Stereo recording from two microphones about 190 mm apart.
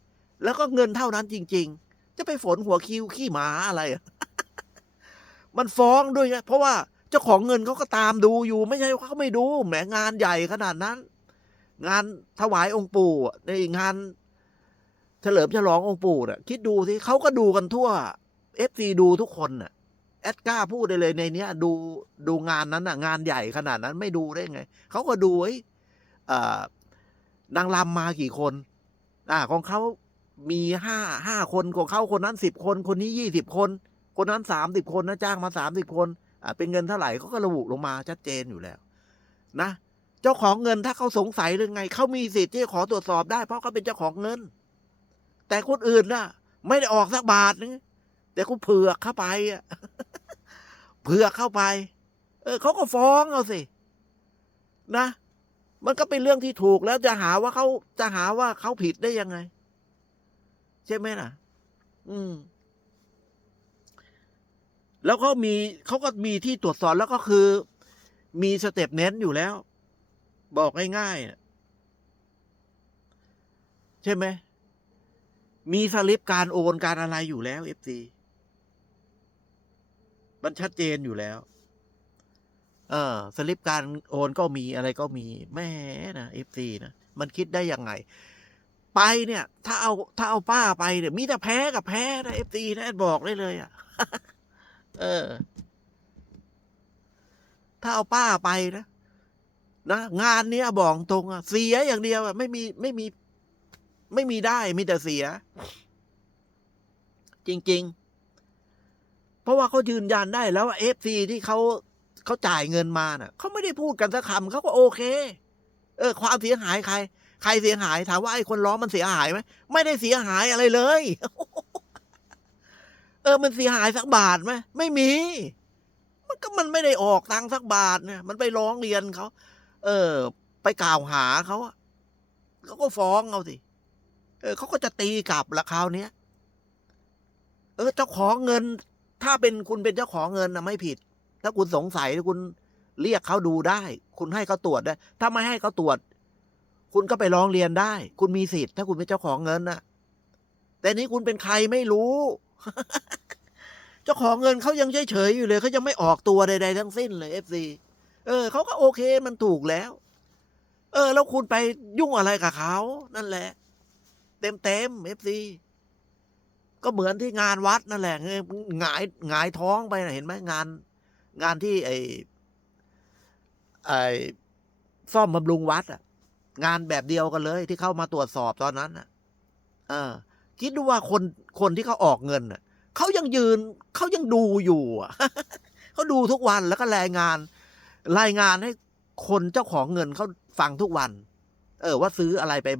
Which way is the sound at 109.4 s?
10° right (ahead or behind).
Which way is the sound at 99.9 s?
Centre (ahead or behind).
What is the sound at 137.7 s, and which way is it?
Speech, centre (ahead or behind).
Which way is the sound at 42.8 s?
5° right (ahead or behind).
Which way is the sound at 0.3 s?
Centre (ahead or behind).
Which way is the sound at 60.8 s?
5° right (ahead or behind).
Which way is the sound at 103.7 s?
25° right (ahead or behind).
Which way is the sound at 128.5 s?
5° right (ahead or behind).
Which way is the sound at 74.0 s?
5° right (ahead or behind).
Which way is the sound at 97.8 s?
5° right (ahead or behind).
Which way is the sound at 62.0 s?
10° left (ahead or behind).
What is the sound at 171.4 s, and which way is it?
Speech, centre (ahead or behind).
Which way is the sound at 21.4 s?
5° right (ahead or behind).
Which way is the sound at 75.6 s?
10° right (ahead or behind).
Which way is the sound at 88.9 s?
5° right (ahead or behind).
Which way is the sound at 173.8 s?
5° right (ahead or behind).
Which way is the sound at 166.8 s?
5° left (ahead or behind).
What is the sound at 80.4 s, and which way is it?
A man's voice, 5° right (ahead or behind).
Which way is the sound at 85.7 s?
10° right (ahead or behind).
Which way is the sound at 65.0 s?
10° right (ahead or behind).